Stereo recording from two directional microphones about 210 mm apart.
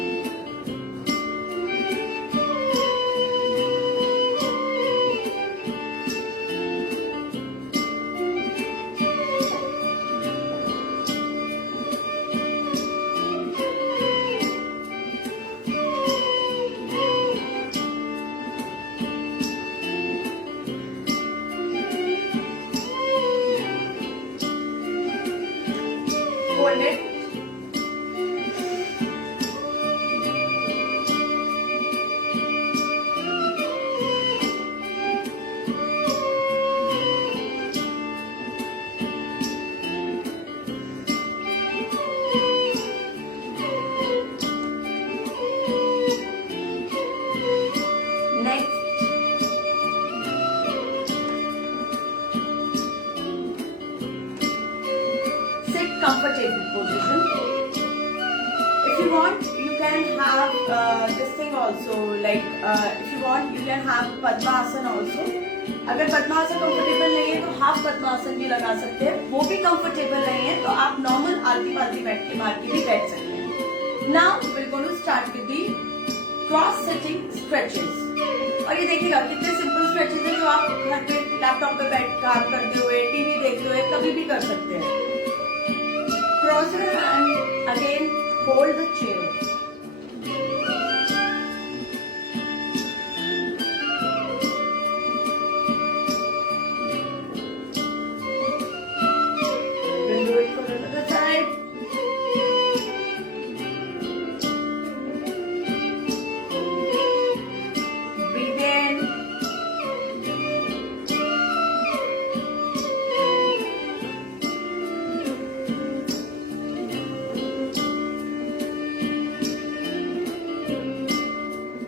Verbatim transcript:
Comfortable position. If you want, you can have uh, this thing also. Like uh, if you want, you can have Padmasana also. अगर पद्मासन comfortable नहीं है तो half पद्मासन भी लगा सकते हैं. वो भी कंफर्टेबल नहीं है तो आप नॉर्मल आलती पालती बैठ के मार के भी बैठ सकते हैं. Now we're going to start with the cross sitting stretches. और ये देखिएगा कितने सिंपल स्ट्रेचेस हैं जो आप घर पे लैपटॉप पे बैठ काम करते हुए, टीवी देखते हुए कभी भी कर सकते हैं. Cross your hand, again hold the chair. Then do it for the other side. Breathe in.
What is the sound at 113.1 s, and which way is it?
Music, 45° right (ahead or behind).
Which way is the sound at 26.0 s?
45° right (ahead or behind).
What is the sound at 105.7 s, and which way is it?
Music, 45° right (ahead or behind).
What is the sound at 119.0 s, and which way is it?
Music, 45° right (ahead or behind).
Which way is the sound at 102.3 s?
45° right (ahead or behind).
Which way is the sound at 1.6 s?
45° right (ahead or behind).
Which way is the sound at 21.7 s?
45° right (ahead or behind).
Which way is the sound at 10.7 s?
45° right (ahead or behind).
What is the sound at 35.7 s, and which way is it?
Music, 45° right (ahead or behind).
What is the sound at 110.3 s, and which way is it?
Music, 45° right (ahead or behind).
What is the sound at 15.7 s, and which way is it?
Music, 45° right (ahead or behind).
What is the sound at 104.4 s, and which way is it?
Music, 45° right (ahead or behind).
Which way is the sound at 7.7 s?
45° right (ahead or behind).